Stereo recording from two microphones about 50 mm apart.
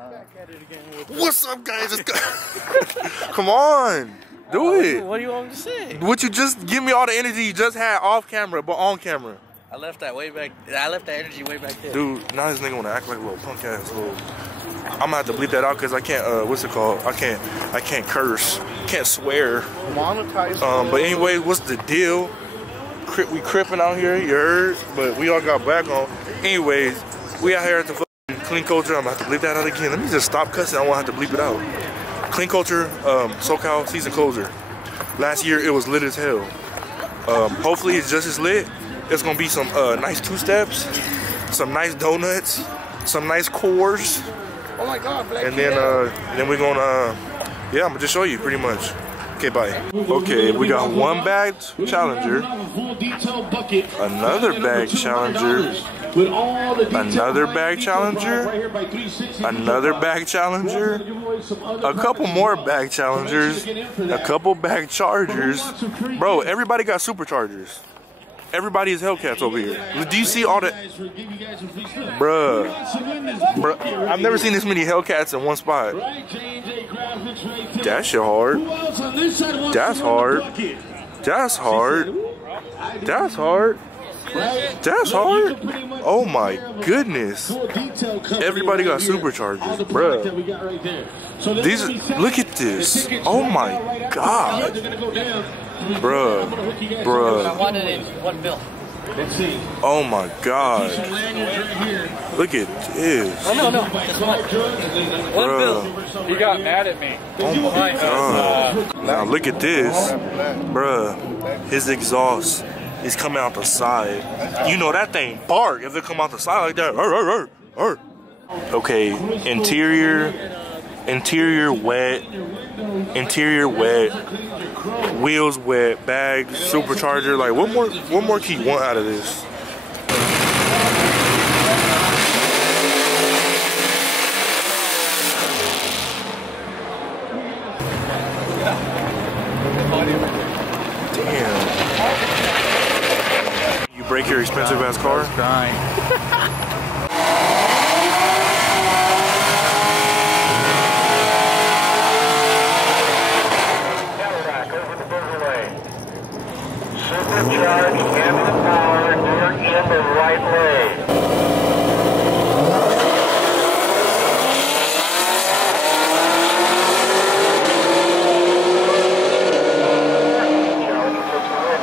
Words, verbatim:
Back at it again with What's up, guys? Come on, do oh, it. What do you want me to say? Would you just give me all the energy you just had off camera, but on camera? I left that way back. I left that energy way back there. Dude, now this nigga wanna act like a little punk ass little. I'm gonna have to bleep that out because I can't. Uh, what's it called? I can't. I can't curse. Can't swear. Monetize. Um, but anyway, what's the deal? We crippin' out here, you heard? But we all got back on. Anyways, we out here at the Clean Culture. I'm gonna have to bleep that out again. Let me just stop cussing. I won't have to bleep it out. Clean Culture, um, SoCal season closer. Last year it was lit as hell. Um, hopefully it's just as lit. It's gonna be some uh, nice two steps, some nice donuts, some nice cores. Oh my God! Black and then, uh, then we're gonna, uh, yeah, I'm gonna just show you pretty much. Okay, bye. Okay, we got one bagged Challenger, another bagged Challenger, another bag Challenger, another bag Challenger, a couple more bag Challengers, a couple bag Chargers. Bro, everybody got superchargers. Everybody is Hellcats over here. Do you see all the... Bruh. Bruh. I've never seen this many Hellcats in one spot. That shit hard. That's hard. That's hard. That's hard. That's hard. Oh my goodness. Everybody got superchargers, bruh. These, look at this. Oh my God. Bruh, bruh. Oh my God. Look at this. Oh, no, no. One bill. He got mad at me. Oh my God. Now look at this. Bruh. His exhaust is coming out the side. You know that thing bark if it come out the side like that. Arr, arr, arr. Okay, interior. Interior wet. Interior wet. Wheels wet, bag, supercharger. Like, what more? What more can you want out of this? Damn. You break your expensive ass car? Supercharged, give me the power, do it in the right way.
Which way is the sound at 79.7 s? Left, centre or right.
Centre.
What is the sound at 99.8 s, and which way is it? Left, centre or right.
Speech, centre.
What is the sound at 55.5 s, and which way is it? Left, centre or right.
Speech, right.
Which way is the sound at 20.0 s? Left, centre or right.
Right.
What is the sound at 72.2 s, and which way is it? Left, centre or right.
Speech, centre.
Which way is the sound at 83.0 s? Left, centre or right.
Centre.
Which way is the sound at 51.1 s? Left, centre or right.
Right.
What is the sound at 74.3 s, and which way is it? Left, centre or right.
Speech, centre.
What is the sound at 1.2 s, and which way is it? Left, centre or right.
Speech, centre.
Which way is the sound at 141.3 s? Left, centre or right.
Centre.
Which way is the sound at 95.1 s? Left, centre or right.
Right.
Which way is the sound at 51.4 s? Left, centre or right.
Centre.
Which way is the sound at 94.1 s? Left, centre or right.
Centre.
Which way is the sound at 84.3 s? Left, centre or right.
Right.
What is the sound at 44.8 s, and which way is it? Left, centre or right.
A man's voice, right.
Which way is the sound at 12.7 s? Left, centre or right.
Centre.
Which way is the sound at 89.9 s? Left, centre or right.
Right.